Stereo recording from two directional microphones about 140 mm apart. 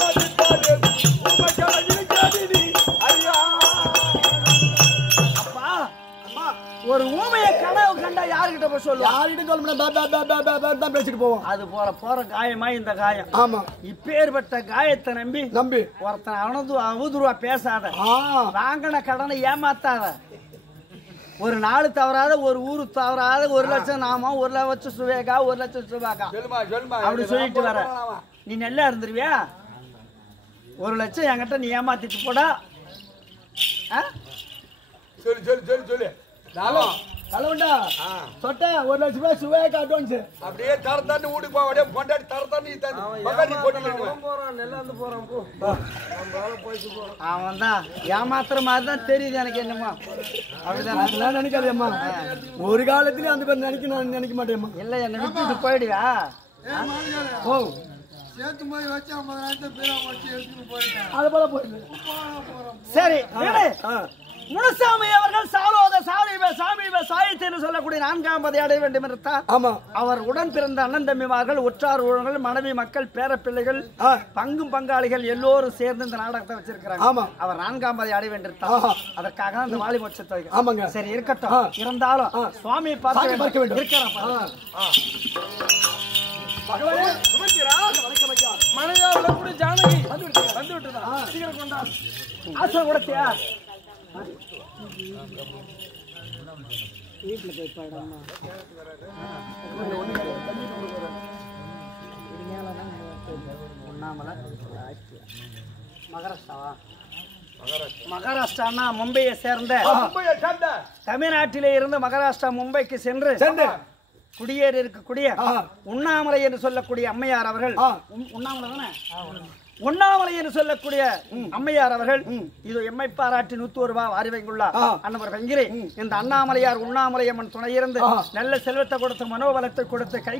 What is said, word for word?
ஒரு ஊமைய கனவு கண்டா யாருகிட்ட போய் சொல்லுவோம்? யாருகிட்ட சொல்ல பேசிட்டு போவோம். அது போற போற காயமா இந்த காயம். ஆமா, இப்பேற்பட்ட காயத்தை நம்பி நம்பி ஒருத்தன் அவனது அவதூறுவா பேசாத, வாங்கின கடனை ஏமாத்தாத, ஒரு நாள் தவறாத, ஒரு ஊரு தவறாத, ஒரு லட்சம் நாம, ஒரு லட்சம் சுவேகா, ஒரு லட்சம் சுவேகா அப்படி சொல்லிட்டு வர நீ நல்லா இருந்துருவியா? ஒரு லட்சம் என்கிட்ட நீ ஏமாத்திட்டு போடா. சொல்லு சொல்லு சொல்லு சொல்லு சொட்ட ஒரு லட்சம் ரூபாய் சுவேகா அட்வான்ஸ் அப்படியே தர தண்ணி ஊடி போ, அப்படியே கொண்டாடி தர தண்ணி அவன் தான் ஏமாத்துற மாதிரி தான் தெரியுது எனக்கு. என்னமா அப்படிதான் நினைக்காதேம்மா, ஒரு காலத்துலயும் அந்த பேர் நினைக்க நான் நினைக்க மாட்டேம்மா. இல்ல என்ன விட்டுட்டு போயிடுவா? ஓ சேர்த்து போய் வச்சு ஐம்பதாயிரத்தை பேரா வச்சு எடுத்துட்டு போயிட்டேன். அது போல போயிடு. சரி, முனுசாமி அவர்கள் சாலோத சாலிப சாமிப சாயித்து என்று சொல்லக்கூடிய நான்காம் பதை அடைய வேண்டும் என்றார். ஆமா, அவர் உடன் பிறந்த அண்ணன் தம்பிமார்கள், உற்றார் உறவினர்கள், மனைவி, மக்கள், பேர பிள்ளைகள், பங்கும் பங்காளிகள் எல்லோரும் சேர்ந்து இந்த நாடகத்தை வச்சிருக்கிறாங்க. ஆமா, அவர் நான்காம் பதை அடைய வேண்டும், அதற்காக அந்த வாலி மோட்சத்தை. ஆமாங்க, சரி இருக்கட்டும். இருந்தாலும் சுவாமியை பார்க்க வேண்டும் இருக்கிறான். மனைவியா கூட ஜானகி வந்து வந்து விட்டுதா? சீக்கிரம் கொண்டா. ஆசை கொடுத்தியா? வீட்டுல போய் பாடமா மகாராஷ்டிராவா? மகாராஷ்டிரானா மும்பையை சேர்ந்த, தமிழ்நாட்டிலே இருந்து மகாராஷ்டிரா மும்பைக்கு சென்று குடியேறி இருக்கக்கூடிய உண்ணாமலை என்று சொல்லக்கூடிய அம்மையார் அவர்கள், உண்ணாமலை தானே, உண்ணாமலை என்று சொல்லக்கூடிய அம்மையார் அவர்கள் இது எம்மை பாராட்டி நூத்தி ஒரு ரூபாய் வாரி வைங்குள்ளார். அண்ணவர் வங்கிரை இந்த அண்ணாமலையார் உண்ணாமலை அம்மன் துணையிருந்து நல்ல செல்வத்தை கொடுத்து மனோபலத்தை கொடுத்து கை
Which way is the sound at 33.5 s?
Centre (ahead or behind).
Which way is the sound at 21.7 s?
Centre (ahead or behind).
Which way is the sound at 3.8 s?
5° left (ahead or behind).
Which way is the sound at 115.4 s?
25° right (ahead or behind).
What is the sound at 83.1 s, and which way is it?
Speech, 30° right (ahead or behind).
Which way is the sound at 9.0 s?
35° right (ahead or behind).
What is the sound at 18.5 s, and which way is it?
Speech, 5° right (ahead or behind).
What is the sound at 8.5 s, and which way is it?
Speech, 15° right (ahead or behind).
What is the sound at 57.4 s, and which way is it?
A man's voice, 20° right (ahead or behind).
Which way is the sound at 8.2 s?
5° right (ahead or behind).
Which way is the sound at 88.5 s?
Centre (ahead or behind).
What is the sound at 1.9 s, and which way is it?
Music, 15° right (ahead or behind).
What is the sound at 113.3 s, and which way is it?
Speech, 20° right (ahead or behind).